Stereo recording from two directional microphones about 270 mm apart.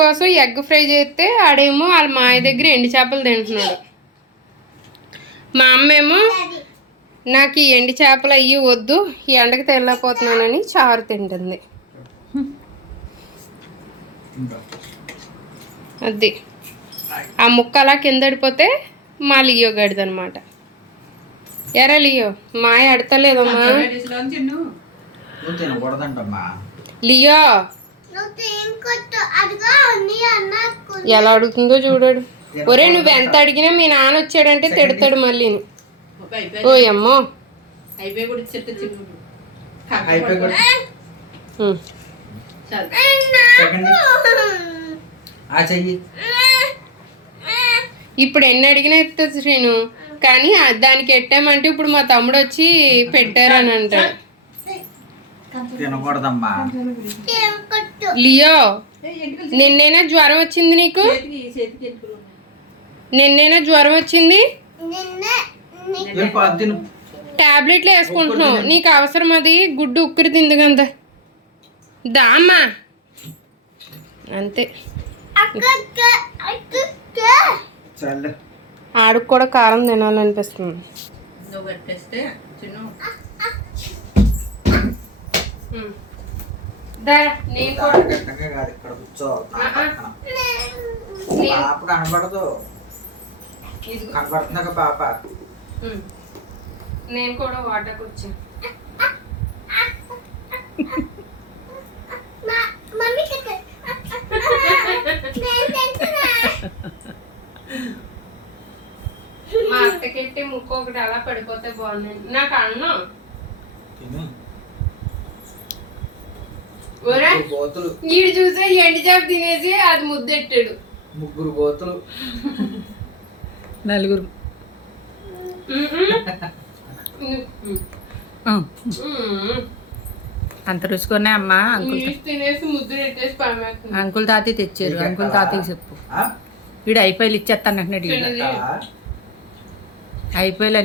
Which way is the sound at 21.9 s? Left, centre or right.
Right.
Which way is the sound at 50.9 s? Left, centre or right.
Right.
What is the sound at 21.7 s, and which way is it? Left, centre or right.
A woman's voice, centre.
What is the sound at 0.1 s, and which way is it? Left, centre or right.
A woman's voice, centre.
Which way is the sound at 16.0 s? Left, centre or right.
Centre.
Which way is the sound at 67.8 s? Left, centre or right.
Right.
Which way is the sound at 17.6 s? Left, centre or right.
Centre.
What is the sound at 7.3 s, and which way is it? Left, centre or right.
A woman's voice, right.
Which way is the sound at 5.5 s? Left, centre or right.
Right.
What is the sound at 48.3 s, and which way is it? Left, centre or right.
A child's voice, centre.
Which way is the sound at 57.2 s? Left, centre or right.
Right.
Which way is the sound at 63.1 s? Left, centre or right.
Right.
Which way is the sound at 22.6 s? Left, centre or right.
Centre.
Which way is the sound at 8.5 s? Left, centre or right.
Centre.